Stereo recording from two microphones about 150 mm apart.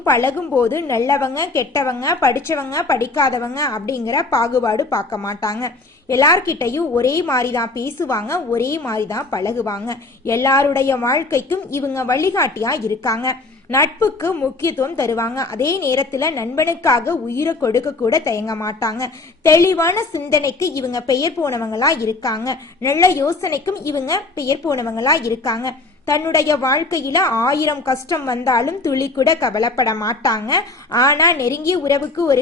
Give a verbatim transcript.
பழகும்போது நல்லவங்க கெட்டவங்க படிச்சவங்க படிக்காதவங்க அப்படிங்கிற பாகுபாடு பார்க்க மாட்டாங்க. எல்லார்கிட்டையும் ஒரே மாதிரி தான் பேசுவாங்க, ஒரே மாதிரி தான் பழகுவாங்க. எல்லாருடைய வாழ்க்கைக்கும் இவங்க வழிகாட்டியா இருக்காங்க. நட்புக்கு முக்கியத்துவம் தருவாங்க. அதே நேரத்துல நண்பனுக்காக உயிரை கொடுக்க கூட தயங்க மாட்டாங்க. தெளிவான சிந்தனைக்கு இவங்க பெயர் போனவங்களா இருக்காங்க. நல்ல யோசனைக்கும் இவங்க பெயர் போனவங்களா இருக்காங்க. தன்னுடைய வாழ்க்கையில ஆயிரம் கஷ்டம் வந்தாலும் துளி கூட கவலைப்பட மாட்டாங்க. ஆனா நெருங்கிய உறவுக்கு ஒரு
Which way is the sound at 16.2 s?
20° left (ahead or behind).